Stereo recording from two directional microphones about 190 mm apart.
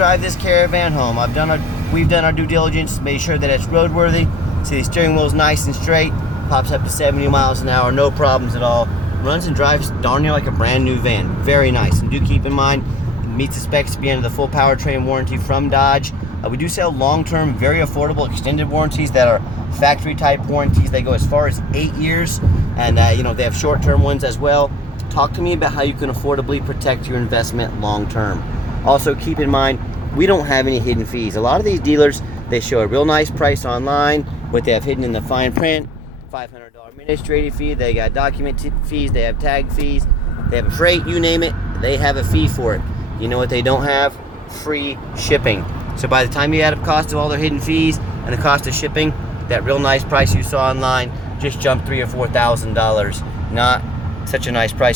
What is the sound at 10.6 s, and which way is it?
Speech, 35° left (ahead or behind).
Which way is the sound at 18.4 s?
35° left (ahead or behind).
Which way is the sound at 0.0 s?
40° left (ahead or behind).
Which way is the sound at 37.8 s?
25° left (ahead or behind).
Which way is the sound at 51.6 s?
10° left (ahead or behind).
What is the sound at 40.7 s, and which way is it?
Speech, 20° left (ahead or behind).